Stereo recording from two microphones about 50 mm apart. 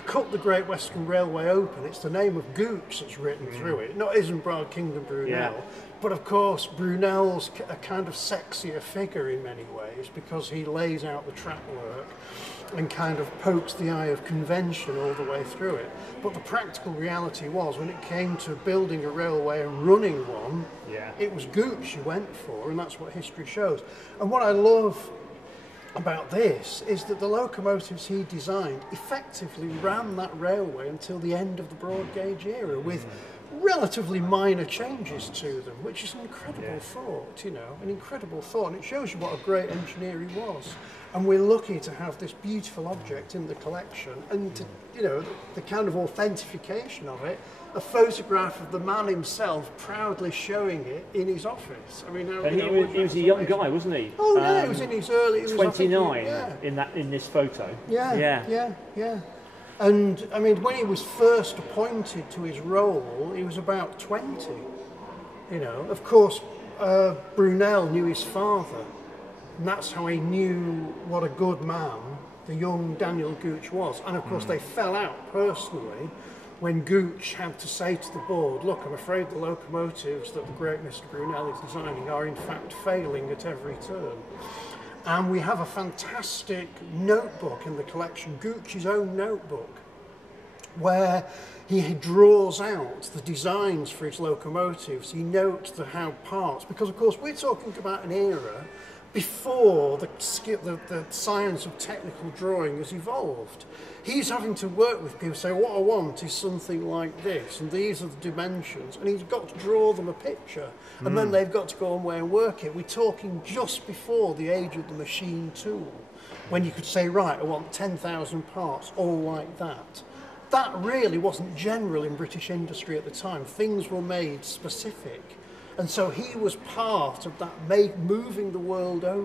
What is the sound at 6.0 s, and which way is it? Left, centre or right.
Speech, centre.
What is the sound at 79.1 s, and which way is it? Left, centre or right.
A man's voice, centre.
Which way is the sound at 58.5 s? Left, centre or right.
Centre.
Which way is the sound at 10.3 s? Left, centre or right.
Centre.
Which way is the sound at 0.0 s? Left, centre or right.
Centre.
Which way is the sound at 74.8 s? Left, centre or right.
Left.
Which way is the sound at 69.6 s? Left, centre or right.
Left.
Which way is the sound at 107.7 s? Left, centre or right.
Centre.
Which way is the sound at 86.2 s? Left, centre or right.
Centre.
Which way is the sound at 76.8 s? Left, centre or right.
Left.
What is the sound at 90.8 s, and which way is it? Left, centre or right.
Speech, centre.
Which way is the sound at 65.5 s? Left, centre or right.
Centre.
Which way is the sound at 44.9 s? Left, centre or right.
Centre.